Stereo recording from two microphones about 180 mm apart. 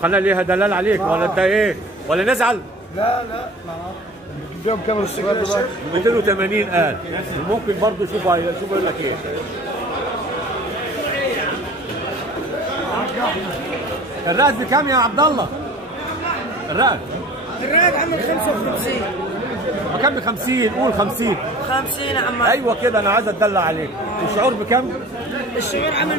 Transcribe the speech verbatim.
قناه ليها دلال عليك ولا انت ايه؟ ولا نزعل؟ لا لا بتديهم كام الصغير دلوقتي؟ مئتين وثمانين ألف. ممكن برضه شوفوا شوفوا يقول لك ايه. الرقد بكام يا عبد الله؟ الرقد الرقد عامل خمسة وخمسين. بكام؟ ب خمسين. قول خمسين. خمسين يا عم. ايوه كده انا عايز اتدلع عليك. الشعور بكام؟ الشعور عامل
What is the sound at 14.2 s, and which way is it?
Speech, 20° right (ahead or behind).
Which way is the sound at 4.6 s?
35° left (ahead or behind).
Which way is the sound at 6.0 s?
15° right (ahead or behind).